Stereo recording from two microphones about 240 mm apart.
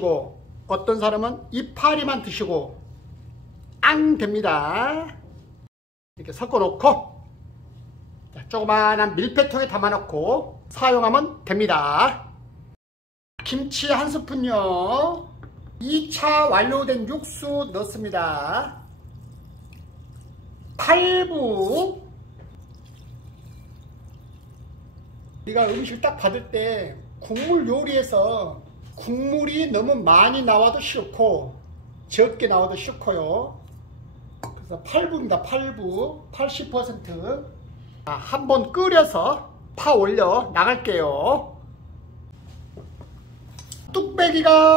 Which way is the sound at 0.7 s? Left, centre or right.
Centre.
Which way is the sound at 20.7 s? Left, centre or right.
Centre.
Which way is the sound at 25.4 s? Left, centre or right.
Right.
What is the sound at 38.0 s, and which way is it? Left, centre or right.
Speech, centre.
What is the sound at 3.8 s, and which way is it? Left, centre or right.
A man's voice, centre.